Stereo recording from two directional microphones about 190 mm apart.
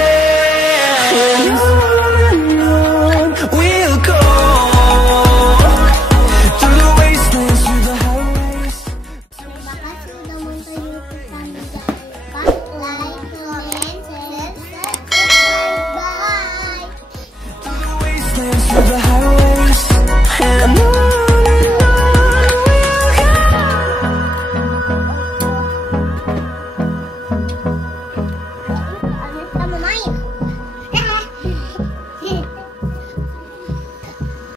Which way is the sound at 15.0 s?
Centre (ahead or behind).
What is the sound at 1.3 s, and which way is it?
Music, centre (ahead or behind).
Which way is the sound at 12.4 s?
20° left (ahead or behind).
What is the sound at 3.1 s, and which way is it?
Music, centre (ahead or behind).